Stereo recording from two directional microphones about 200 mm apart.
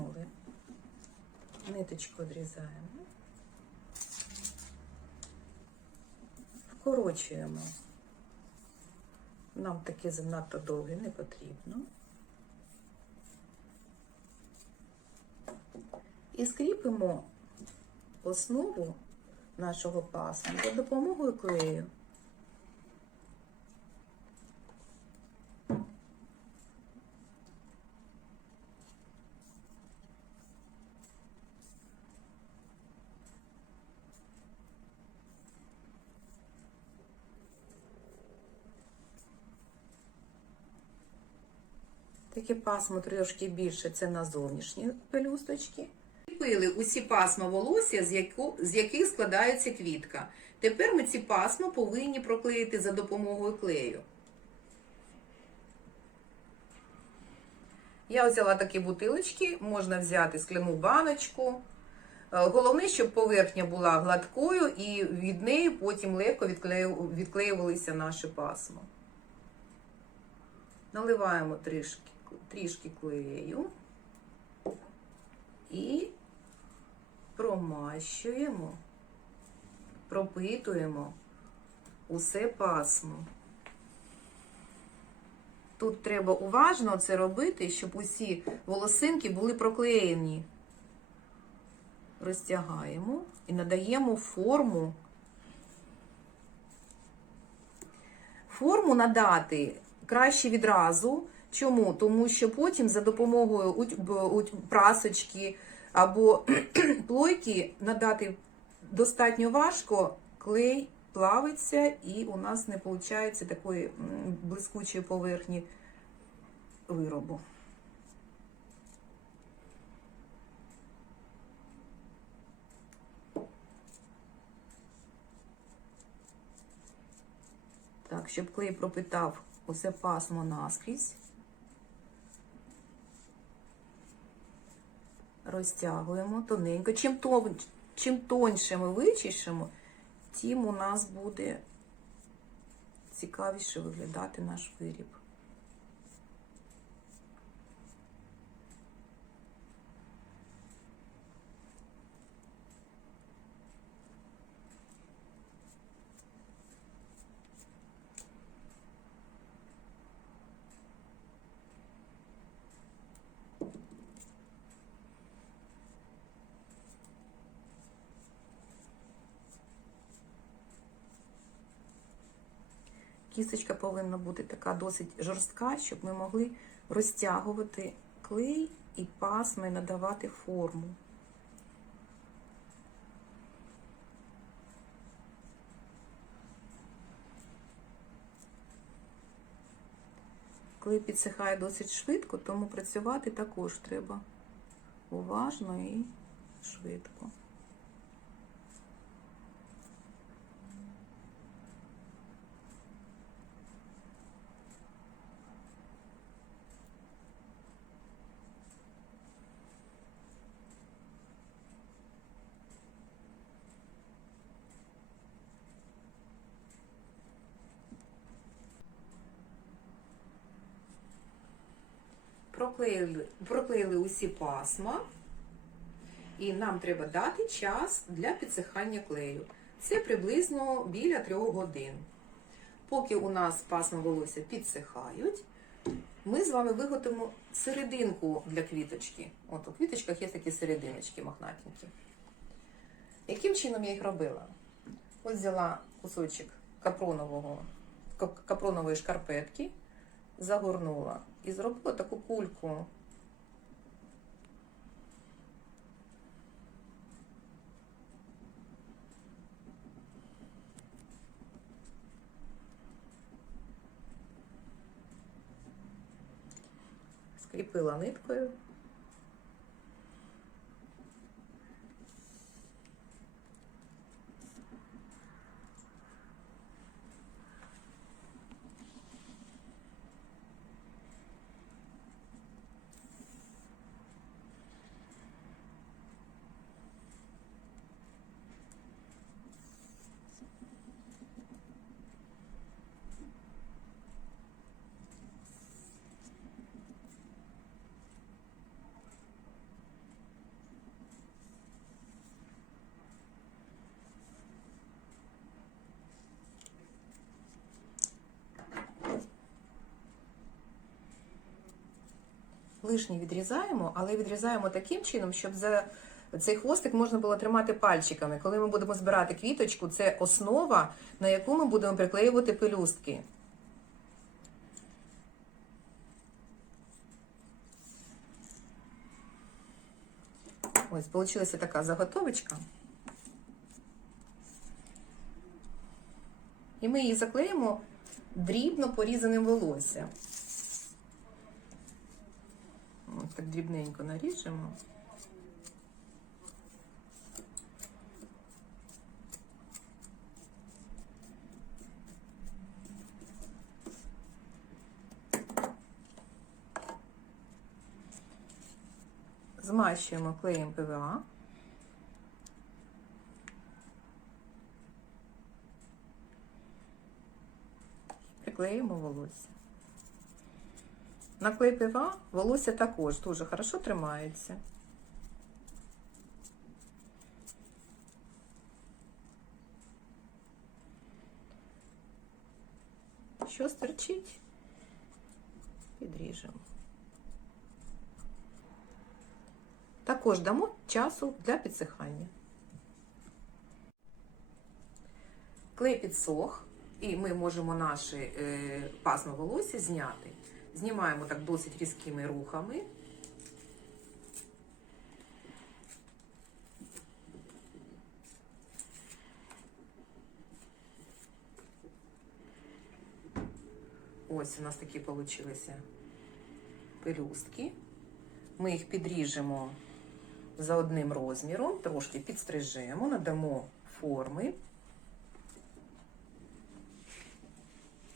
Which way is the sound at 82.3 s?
5° left (ahead or behind).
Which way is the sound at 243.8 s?
Centre (ahead or behind).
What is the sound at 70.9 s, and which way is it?
Speech, centre (ahead or behind).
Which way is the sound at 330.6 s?
10° left (ahead or behind).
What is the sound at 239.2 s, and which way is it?
Speech, 5° left (ahead or behind).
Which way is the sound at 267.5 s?
5° left (ahead or behind).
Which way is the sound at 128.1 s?
5° left (ahead or behind).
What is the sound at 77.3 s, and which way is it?
Speech, 5° left (ahead or behind).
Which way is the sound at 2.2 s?
5° left (ahead or behind).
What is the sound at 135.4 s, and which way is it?
Speech, 10° left (ahead or behind).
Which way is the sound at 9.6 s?
Centre (ahead or behind).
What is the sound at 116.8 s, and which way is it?
Speech, 10° left (ahead or behind).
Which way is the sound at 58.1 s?
Centre (ahead or behind).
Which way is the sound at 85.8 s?
5° left (ahead or behind).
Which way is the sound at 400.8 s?
Centre (ahead or behind).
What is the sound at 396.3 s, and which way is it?
Speech, 5° left (ahead or behind).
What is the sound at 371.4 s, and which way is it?
Speech, 5° left (ahead or behind).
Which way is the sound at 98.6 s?
10° left (ahead or behind).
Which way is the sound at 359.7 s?
15° left (ahead or behind).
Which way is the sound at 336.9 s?
5° left (ahead or behind).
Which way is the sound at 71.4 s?
Centre (ahead or behind).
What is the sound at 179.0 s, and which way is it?
Speech, 15° left (ahead or behind).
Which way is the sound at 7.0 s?
10° left (ahead or behind).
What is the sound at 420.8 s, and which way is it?
Speech, 5° left (ahead or behind).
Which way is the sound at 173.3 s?
10° left (ahead or behind).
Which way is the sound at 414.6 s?
Centre (ahead or behind).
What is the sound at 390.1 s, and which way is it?
Speech, 10° left (ahead or behind).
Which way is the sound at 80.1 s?
5° left (ahead or behind).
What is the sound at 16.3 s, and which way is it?
Speech, 5° left (ahead or behind).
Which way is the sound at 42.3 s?
5° left (ahead or behind).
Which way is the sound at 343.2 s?
5° left (ahead or behind).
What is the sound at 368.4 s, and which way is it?
Speech, 10° left (ahead or behind).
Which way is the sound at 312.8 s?
5° left (ahead or behind).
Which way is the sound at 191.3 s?
10° left (ahead or behind).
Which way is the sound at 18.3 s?
5° left (ahead or behind).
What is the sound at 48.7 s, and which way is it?
Speech, 5° left (ahead or behind).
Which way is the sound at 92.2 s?
5° left (ahead or behind).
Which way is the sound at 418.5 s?
Centre (ahead or behind).